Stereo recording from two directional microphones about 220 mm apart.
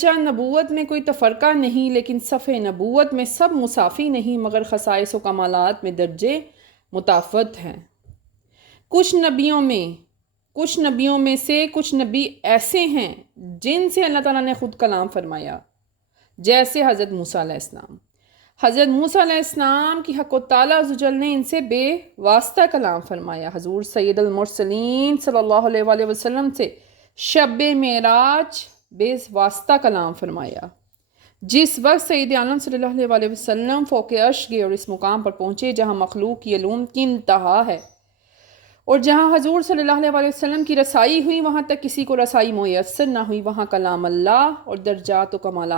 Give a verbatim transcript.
शा नबूवत में कोई तफ़रक़ा नहीं, लेकिन सफ़े नबूवत में सब मुसाफ़ी नहीं, मगर ख़साइस व कमालात में दर्जे मुताफ़त हैं। कुछ नबियों में कुछ नबियों में से कुछ नबी ऐसे हैं जिनसे अल्लाह ताला ने ख़ुद कलाम फरमाया, जैसे हज़रत मूसा अलैहिस्सलाम। हज़रत मूसा अलैहिस्सलाम की हक़ ताला अज़्ज़वजल ने इनसे बेवास्ता कलाम फरमाया। हज़ूर सैयदुल मुरसलीन सल्लल्लाहु अलैहि वसल्लम से शब-ए मेराज बेवास्ता कलाम फरमाया। जिस वक्त सैयद आलम सल्लल्लाहु अलैहि वसल्लम फ़ौक़े अर्श गए और इस मुकाम पर पहुँचे जहाँ मखलूक की इल्म की इंतहा है और जहाँ हज़ूर सल्लल्लाहु अलैहि वसल्लम की रसाई हुई, वहाँ तक किसी को रसाई मुयस्सर ना हुई। वहाँ कलाम अल्लाह और दर्जात व कमालात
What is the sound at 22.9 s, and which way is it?
A woman's voice, 30° right (ahead or behind).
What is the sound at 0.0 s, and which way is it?
A woman's voice, 40° right (ahead or behind).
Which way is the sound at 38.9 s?
35° right (ahead or behind).